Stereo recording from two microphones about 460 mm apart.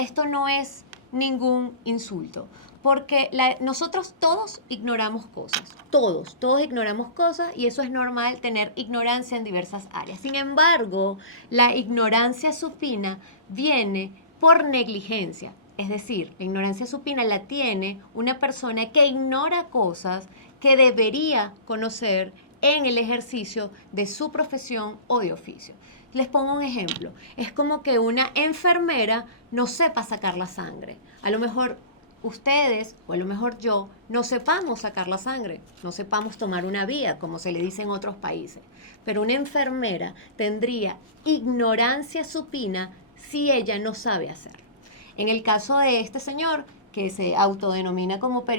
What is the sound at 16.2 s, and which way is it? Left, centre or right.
A woman's voice, left.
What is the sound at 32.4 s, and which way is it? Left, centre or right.
A woman's voice, left.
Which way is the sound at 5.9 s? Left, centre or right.
Left.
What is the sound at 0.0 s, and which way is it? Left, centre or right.
Speech, left.